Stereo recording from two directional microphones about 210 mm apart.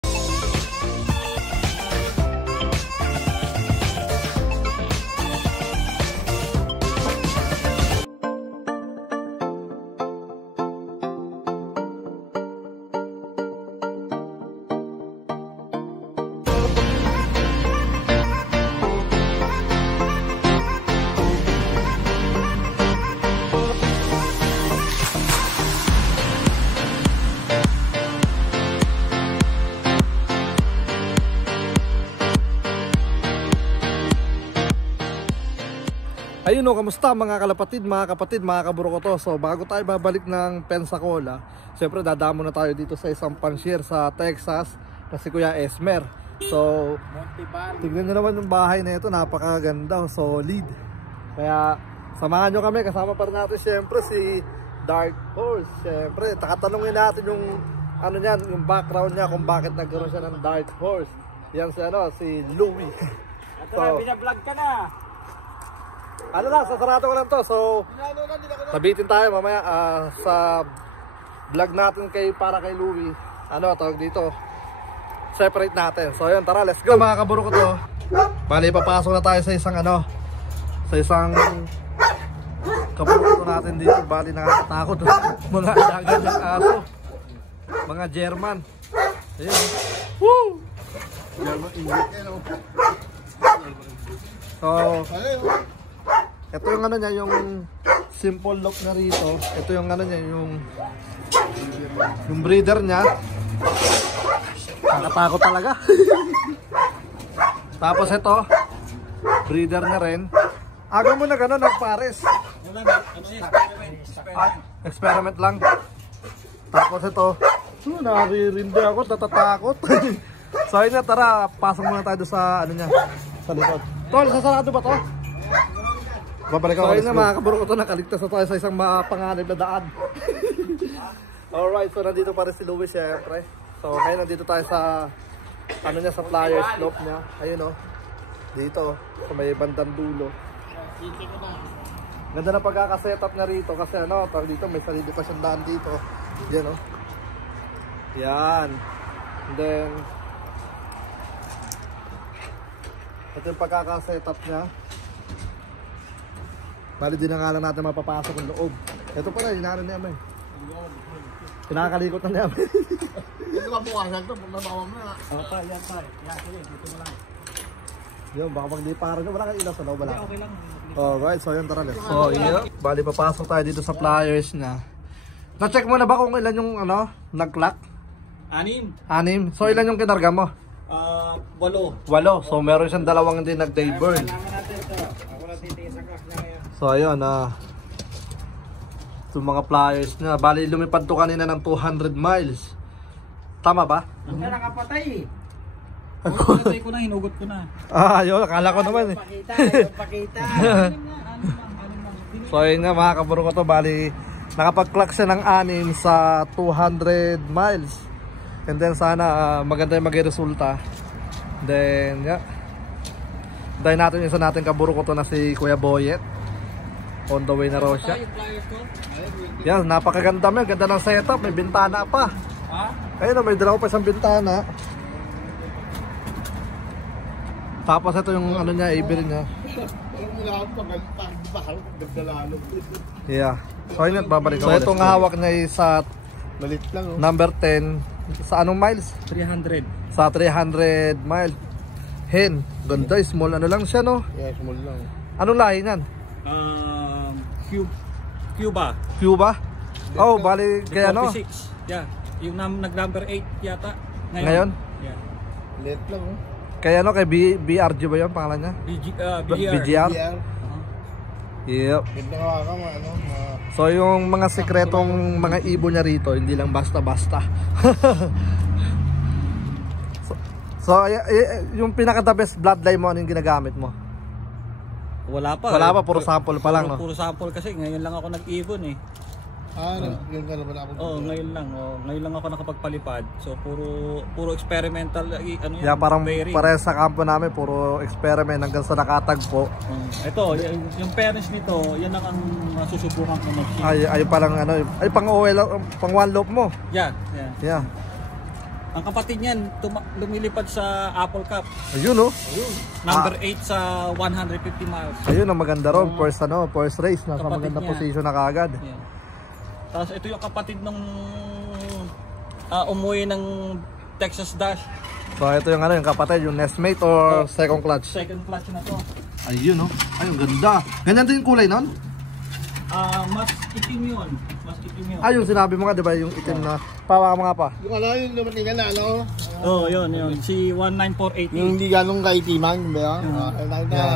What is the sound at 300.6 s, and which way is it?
Speech, centre (ahead or behind).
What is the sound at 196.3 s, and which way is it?
Speech, 25° right (ahead or behind).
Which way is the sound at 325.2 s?
5° right (ahead or behind).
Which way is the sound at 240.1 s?
5° right (ahead or behind).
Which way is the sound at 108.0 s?
5° right (ahead or behind).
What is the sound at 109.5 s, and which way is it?
Speech, 5° right (ahead or behind).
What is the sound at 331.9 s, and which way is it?
Speech, 15° right (ahead or behind).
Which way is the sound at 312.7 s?
Centre (ahead or behind).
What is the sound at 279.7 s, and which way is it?
A man's voice, 25° right (ahead or behind).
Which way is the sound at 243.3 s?
5° right (ahead or behind).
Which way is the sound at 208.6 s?
15° right (ahead or behind).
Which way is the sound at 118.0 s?
30° right (ahead or behind).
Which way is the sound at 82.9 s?
10° right (ahead or behind).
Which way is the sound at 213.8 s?
5° right (ahead or behind).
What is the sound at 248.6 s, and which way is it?
Speech, centre (ahead or behind).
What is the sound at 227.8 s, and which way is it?
A man's voice, 5° right (ahead or behind).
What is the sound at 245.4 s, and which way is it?
Speech, 5° right (ahead or behind).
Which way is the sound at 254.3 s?
10° right (ahead or behind).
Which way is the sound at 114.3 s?
10° right (ahead or behind).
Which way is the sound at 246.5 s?
40° left (ahead or behind).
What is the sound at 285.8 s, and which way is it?
Speech, 10° right (ahead or behind).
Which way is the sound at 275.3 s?
Centre (ahead or behind).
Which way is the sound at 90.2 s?
10° right (ahead or behind).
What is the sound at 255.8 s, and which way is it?
Speech, 10° right (ahead or behind).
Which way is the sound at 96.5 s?
15° right (ahead or behind).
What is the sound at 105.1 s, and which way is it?
Speech, 25° right (ahead or behind).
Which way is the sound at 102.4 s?
Centre (ahead or behind).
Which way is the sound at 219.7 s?
10° right (ahead or behind).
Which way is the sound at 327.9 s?
50° right (ahead or behind).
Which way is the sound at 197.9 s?
10° right (ahead or behind).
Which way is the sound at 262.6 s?
15° right (ahead or behind).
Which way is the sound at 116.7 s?
15° right (ahead or behind).